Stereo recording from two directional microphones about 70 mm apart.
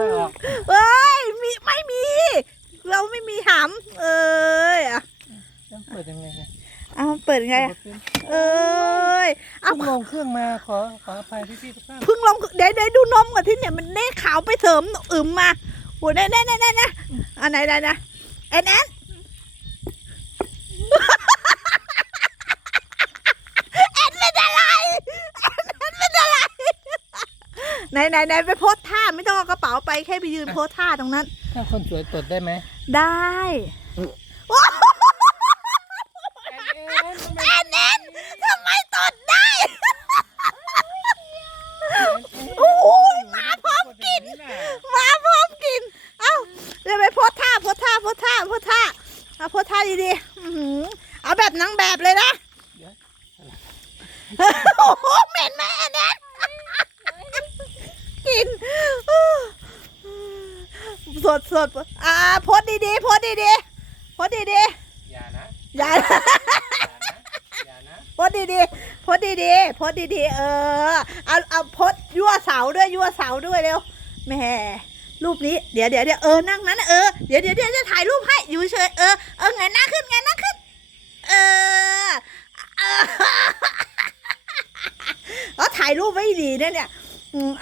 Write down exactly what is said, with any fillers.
เอ้ยมีไม่มีเราไม่มีหำเอ้ยอ่ะเปิดยังไงเอาเปิดไงเอ้ยเอาลงเครื่องมาขอขออภัยพี่พี่ทุกท่านเพิ่งลงเดี๋ยวเดี๋ยวดูนมก่อนที่เนี่ยมันเน่ขาวไปเสริมอึมมาโอ้ยแน่แน่แน่แน่แน่อันไหนไหนนะแอนแอนแอนเป็นอะไรแอนเป็นอะไรไหนไหนไหนไปโพสท่าไม่ต้องเอากระเป๋าไปแค่ไปยืนโพสท่าตรงนั้นถ้าคนสวยตดได้ไหมได้แอนแอนทำไมตดได้โอ้ยมาพร้อมกินมาพร้อมกินเอ้าเดี๋ยวไปโพสท่าโพสท่าโพสท่าโพสท่าเอาโพสท่าดีๆเอาแบบนางแบบเลยนะโอ้โหเหม็นไหมแอนแอนกินสดสดอ่าโพสดีๆโพสดีๆโพสดีๆอย่านะอย่านะอย่านะโพสดีๆโพสดีๆโพสดีๆเออเอาเอาโพสยั่วเสาด้วยยั่วเสาด้วยเร็วแม่รูปนี้เดี๋ยวเดี๋ยวเดี๋ยวเออนั่งนั้นเออเดี๋ยวเดี๋ยวเดี๋ยวจะถ่ายรูปให้อยู่เฉยเออเออไงหน้าขึ้นไงหน้าขึ้นเออเออแล้วถ่ายรูปไว้ดีเนี่ยเนี่ย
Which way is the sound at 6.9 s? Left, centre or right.
Left.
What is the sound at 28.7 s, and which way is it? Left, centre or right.
A woman's voice, centre.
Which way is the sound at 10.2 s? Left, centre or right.
Left.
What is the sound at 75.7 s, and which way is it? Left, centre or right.
A woman's voice, centre.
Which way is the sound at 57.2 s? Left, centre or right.
Centre.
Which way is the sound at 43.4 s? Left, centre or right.
Centre.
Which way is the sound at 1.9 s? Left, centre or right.
Centre.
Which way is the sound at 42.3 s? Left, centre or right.
Left.